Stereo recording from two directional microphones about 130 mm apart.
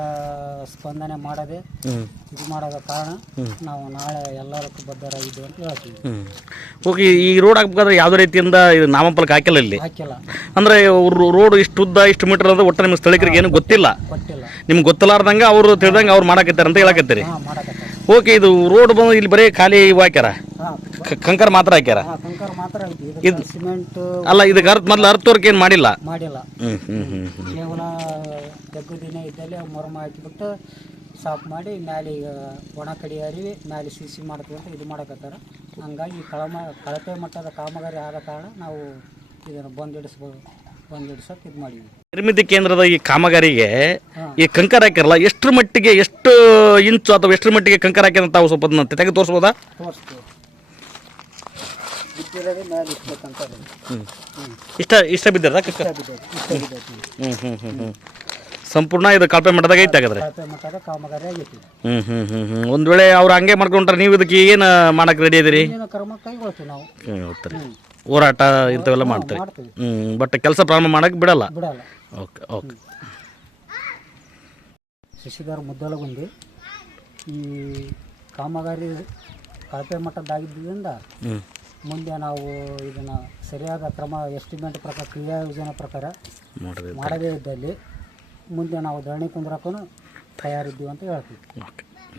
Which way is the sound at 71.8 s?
10° right (ahead or behind).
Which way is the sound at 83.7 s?
20° right (ahead or behind).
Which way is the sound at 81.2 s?
5° right (ahead or behind).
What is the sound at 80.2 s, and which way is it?
Speech, 30° right (ahead or behind).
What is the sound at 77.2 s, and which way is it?
Speech, 90° right.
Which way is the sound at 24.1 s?
5° right (ahead or behind).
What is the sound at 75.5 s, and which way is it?
Speech, 25° right (ahead or behind).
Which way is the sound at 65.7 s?
10° left (ahead or behind).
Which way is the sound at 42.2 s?
Centre (ahead or behind).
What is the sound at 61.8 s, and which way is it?
Speech, 10° right (ahead or behind).